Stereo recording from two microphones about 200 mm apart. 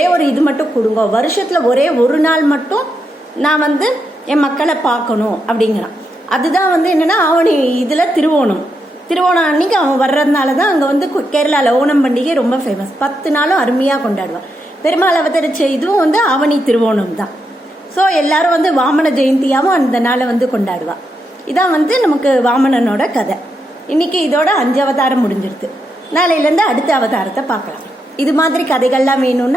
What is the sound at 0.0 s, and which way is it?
A woman's voice, 15° left (ahead or behind).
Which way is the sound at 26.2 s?
10° left (ahead or behind).